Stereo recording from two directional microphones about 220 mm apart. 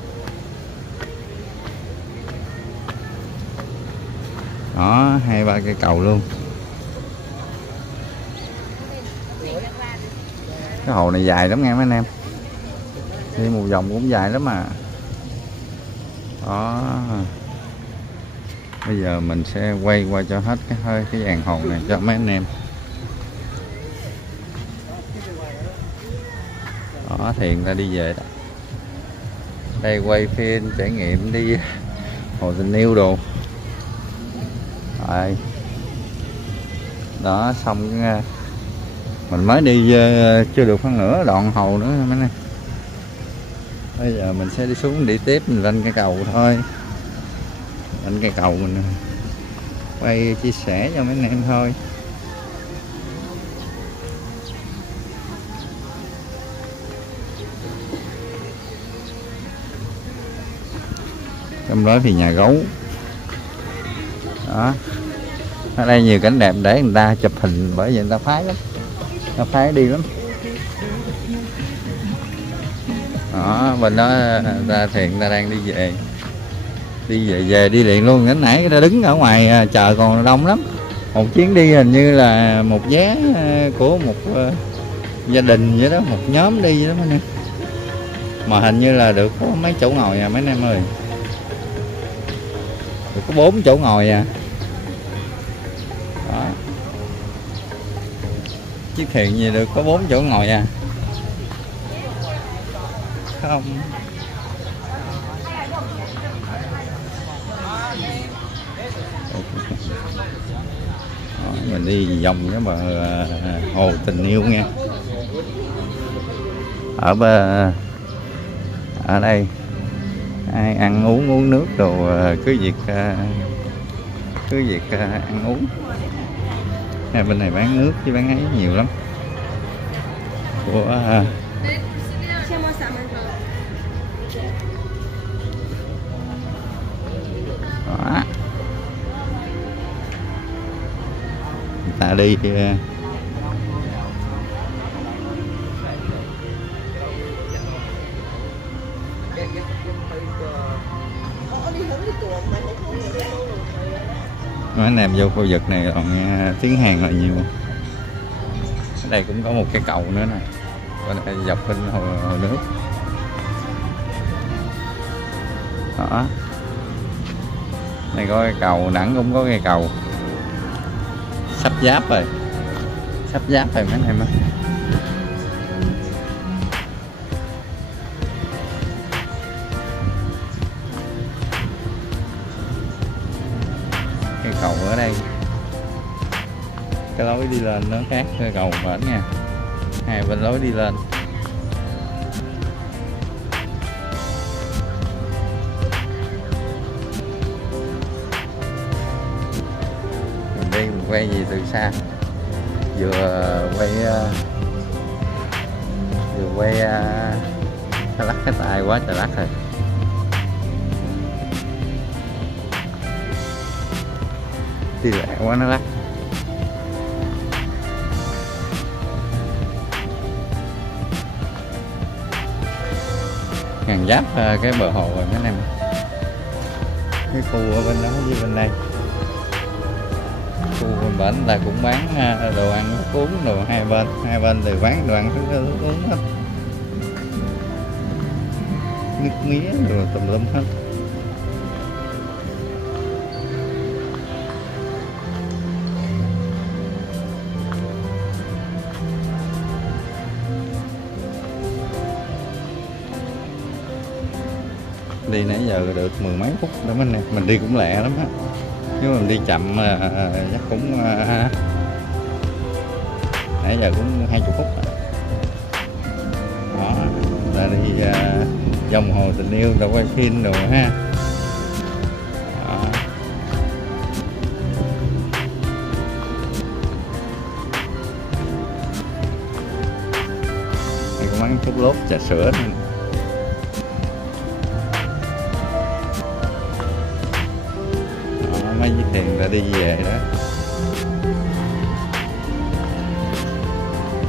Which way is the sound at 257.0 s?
30° left (ahead or behind).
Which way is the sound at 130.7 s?
30° left (ahead or behind).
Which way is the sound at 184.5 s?
Centre (ahead or behind).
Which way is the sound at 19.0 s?
15° left (ahead or behind).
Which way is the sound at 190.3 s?
20° left (ahead or behind).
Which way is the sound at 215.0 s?
15° left (ahead or behind).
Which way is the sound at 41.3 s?
20° left (ahead or behind).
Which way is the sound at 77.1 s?
20° left (ahead or behind).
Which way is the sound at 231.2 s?
25° left (ahead or behind).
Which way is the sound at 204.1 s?
Centre (ahead or behind).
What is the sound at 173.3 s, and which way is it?
Speech, 20° left (ahead or behind).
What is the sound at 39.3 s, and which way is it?
Speech, 20° left (ahead or behind).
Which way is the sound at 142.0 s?
35° left (ahead or behind).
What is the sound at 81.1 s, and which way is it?
Speech, 10° left (ahead or behind).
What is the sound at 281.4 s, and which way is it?
Music, 40° left (ahead or behind).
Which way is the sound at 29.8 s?
20° left (ahead or behind).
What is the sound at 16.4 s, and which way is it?
Wild animals, 5° left (ahead or behind).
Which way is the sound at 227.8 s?
Centre (ahead or behind).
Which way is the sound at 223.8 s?
25° left (ahead or behind).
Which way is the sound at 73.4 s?
20° left (ahead or behind).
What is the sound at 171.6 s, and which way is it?
Speech, 25° left (ahead or behind).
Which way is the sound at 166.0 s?
10° left (ahead or behind).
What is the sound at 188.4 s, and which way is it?
Speech, 30° left (ahead or behind).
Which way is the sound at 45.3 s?
25° left (ahead or behind).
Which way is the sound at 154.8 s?
30° left (ahead or behind).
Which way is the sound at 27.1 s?
25° left (ahead or behind).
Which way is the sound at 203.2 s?
20° left (ahead or behind).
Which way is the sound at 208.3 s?
20° left (ahead or behind).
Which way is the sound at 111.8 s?
30° left (ahead or behind).